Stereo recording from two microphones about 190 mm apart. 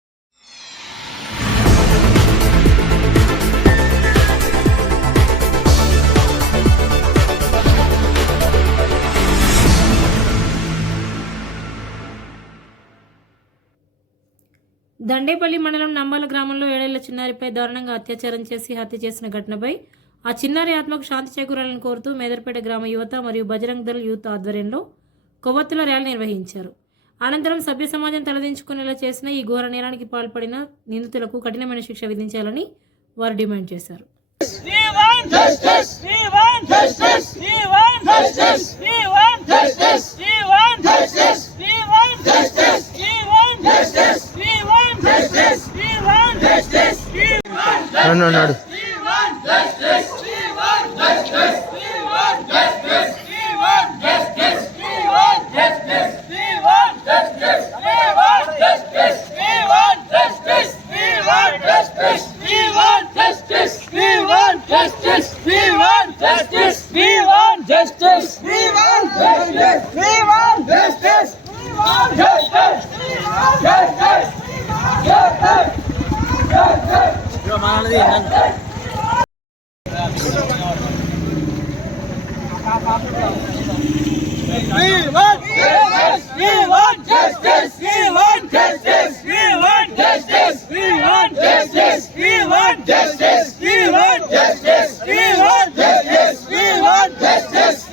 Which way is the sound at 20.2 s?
65° right (ahead or behind).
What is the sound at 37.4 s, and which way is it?
Speech, 20° left (ahead or behind).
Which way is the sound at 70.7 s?
55° right (ahead or behind).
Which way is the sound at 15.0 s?
50° right (ahead or behind).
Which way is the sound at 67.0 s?
5° left (ahead or behind).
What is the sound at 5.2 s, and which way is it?
Music, centre (ahead or behind).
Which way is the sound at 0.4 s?
Centre (ahead or behind).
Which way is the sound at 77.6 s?
20° left (ahead or behind).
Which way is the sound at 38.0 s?
5° left (ahead or behind).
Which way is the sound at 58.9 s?
Centre (ahead or behind).